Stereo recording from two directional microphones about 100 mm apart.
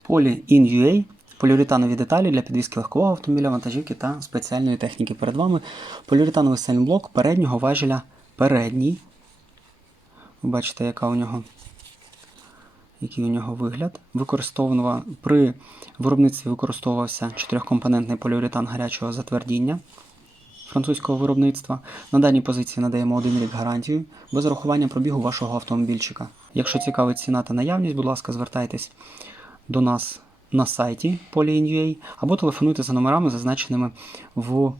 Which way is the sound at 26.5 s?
15° right (ahead or behind).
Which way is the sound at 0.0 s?
25° right (ahead or behind).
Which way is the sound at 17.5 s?
15° right (ahead or behind).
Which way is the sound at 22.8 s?
30° right (ahead or behind).